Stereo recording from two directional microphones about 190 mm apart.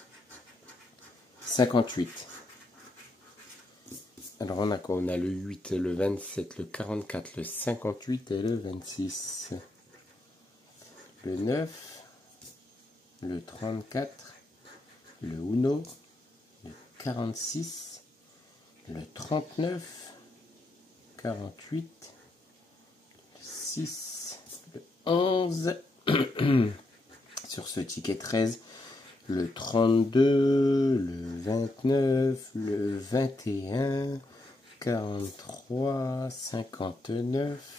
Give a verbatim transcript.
cinquante-huit. Alors on a quoi? On a le huit, le vingt-sept, le quarante-quatre, le cinquante-huit et le vingt-six. Le neuf, le trente-quatre, le uno, le quarante-six, le trente-neuf, quarante-huit, le six, le onze, sur ce ticket treize, le trente-deux, le vingt-neuf, le vingt et un, quarante-trois, cinquante-neuf,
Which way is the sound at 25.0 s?
25° left (ahead or behind).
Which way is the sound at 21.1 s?
20° left (ahead or behind).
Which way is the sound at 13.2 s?
20° left (ahead or behind).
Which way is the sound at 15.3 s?
20° left (ahead or behind).